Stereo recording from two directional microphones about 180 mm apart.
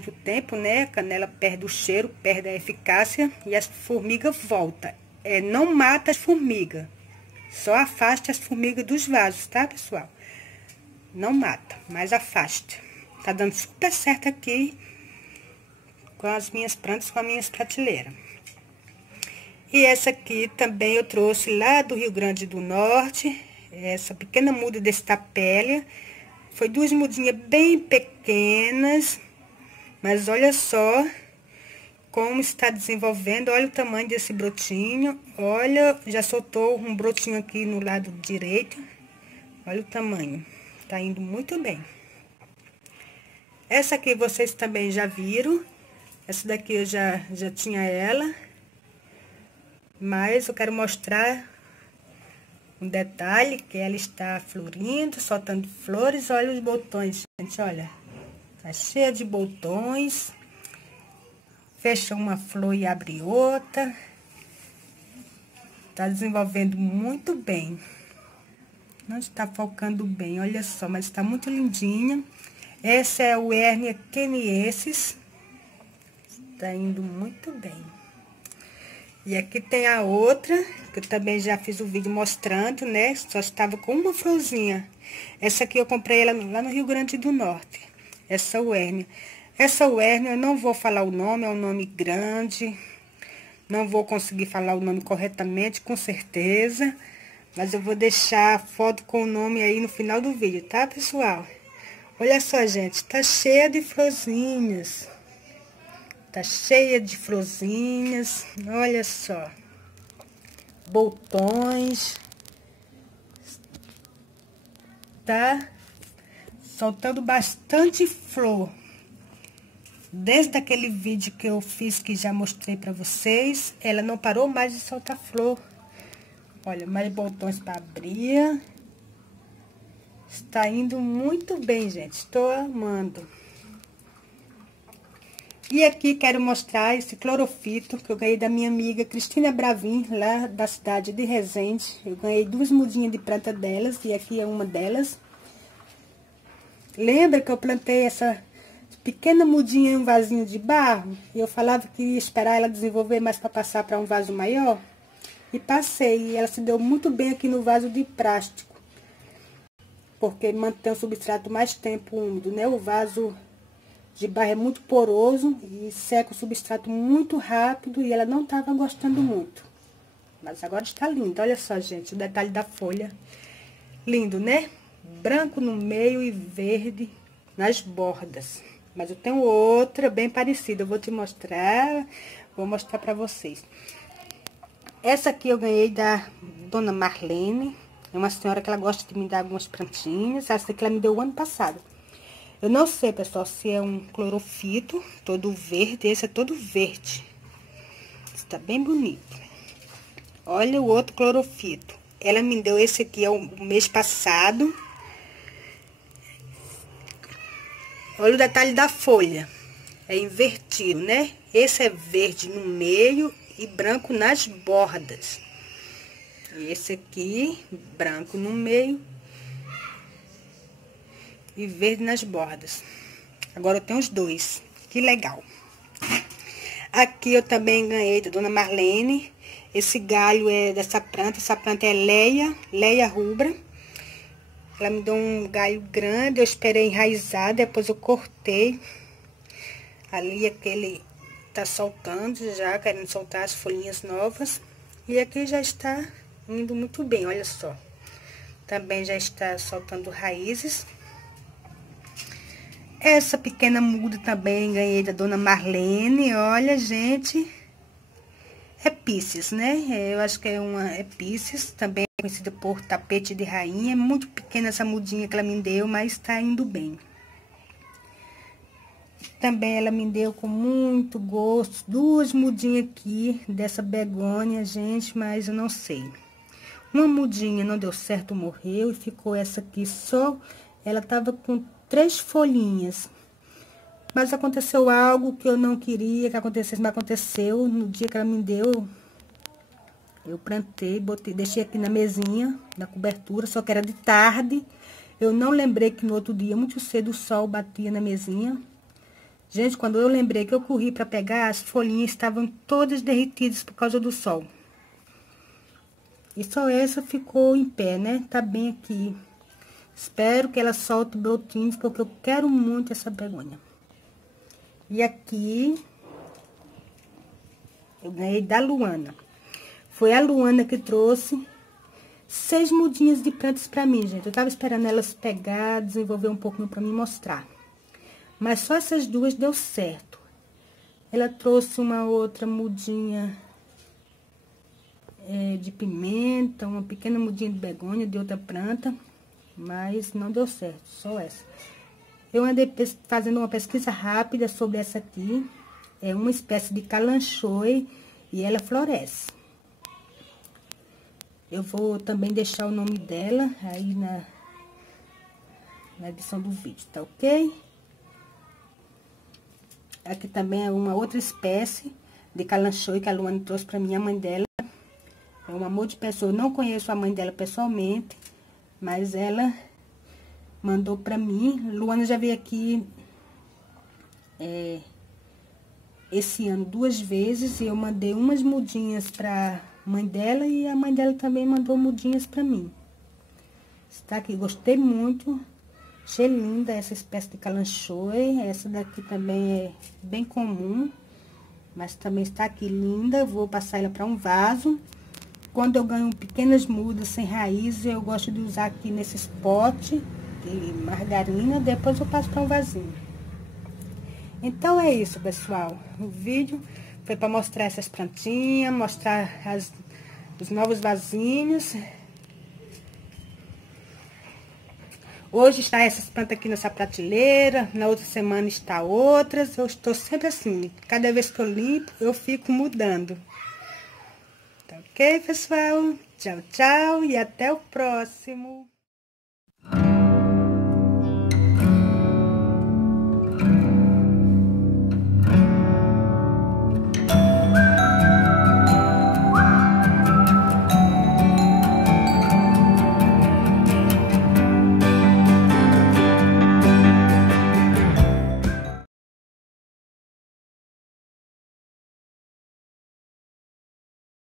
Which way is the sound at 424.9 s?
5° right (ahead or behind).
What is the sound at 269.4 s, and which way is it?
Speech, centre (ahead or behind).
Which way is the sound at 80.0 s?
Centre (ahead or behind).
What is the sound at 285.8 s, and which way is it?
Speech, 10° left (ahead or behind).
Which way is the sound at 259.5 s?
5° right (ahead or behind).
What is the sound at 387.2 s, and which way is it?
Speech, 20° left (ahead or behind).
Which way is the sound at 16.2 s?
Centre (ahead or behind).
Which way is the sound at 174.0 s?
Centre (ahead or behind).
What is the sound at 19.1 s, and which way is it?
Speech, centre (ahead or behind).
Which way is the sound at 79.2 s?
5° right (ahead or behind).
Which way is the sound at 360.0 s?
5° left (ahead or behind).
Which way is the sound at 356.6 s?
20° left (ahead or behind).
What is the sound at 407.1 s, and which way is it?
Speech, 5° left (ahead or behind).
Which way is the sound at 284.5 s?
25° left (ahead or behind).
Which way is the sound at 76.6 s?
Centre (ahead or behind).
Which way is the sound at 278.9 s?
30° left (ahead or behind).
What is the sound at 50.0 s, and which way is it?
Speech, 5° right (ahead or behind).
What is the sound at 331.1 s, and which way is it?
Speech, 15° left (ahead or behind).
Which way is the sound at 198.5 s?
Centre (ahead or behind).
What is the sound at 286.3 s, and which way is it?
Speech, 25° left (ahead or behind).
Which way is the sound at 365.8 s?
20° left (ahead or behind).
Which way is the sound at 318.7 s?
5° left (ahead or behind).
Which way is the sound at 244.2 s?
Centre (ahead or behind).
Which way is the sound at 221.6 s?
5° right (ahead or behind).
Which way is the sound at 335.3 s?
10° left (ahead or behind).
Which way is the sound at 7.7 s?
5° right (ahead or behind).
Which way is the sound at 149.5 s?
20° left (ahead or behind).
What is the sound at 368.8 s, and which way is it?
Speech, 25° left (ahead or behind).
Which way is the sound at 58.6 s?
25° right (ahead or behind).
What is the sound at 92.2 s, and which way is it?
Speech, 10° right (ahead or behind).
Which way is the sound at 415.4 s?
10° left (ahead or behind).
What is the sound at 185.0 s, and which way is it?
Speech, centre (ahead or behind).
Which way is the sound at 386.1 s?
5° left (ahead or behind).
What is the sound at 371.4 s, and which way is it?
Speech, centre (ahead or behind).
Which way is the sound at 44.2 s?
Centre (ahead or behind).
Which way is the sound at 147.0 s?
15° left (ahead or behind).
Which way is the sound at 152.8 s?
Centre (ahead or behind).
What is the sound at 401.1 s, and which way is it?
Speech, 30° left (ahead or behind).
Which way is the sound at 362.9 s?
20° left (ahead or behind).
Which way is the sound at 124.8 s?
Centre (ahead or behind).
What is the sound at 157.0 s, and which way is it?
Speech, 15° left (ahead or behind).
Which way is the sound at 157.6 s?
Centre (ahead or behind).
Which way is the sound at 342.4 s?
25° left (ahead or behind).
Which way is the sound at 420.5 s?
15° right (ahead or behind).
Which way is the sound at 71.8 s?
Centre (ahead or behind).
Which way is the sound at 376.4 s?
Centre (ahead or behind).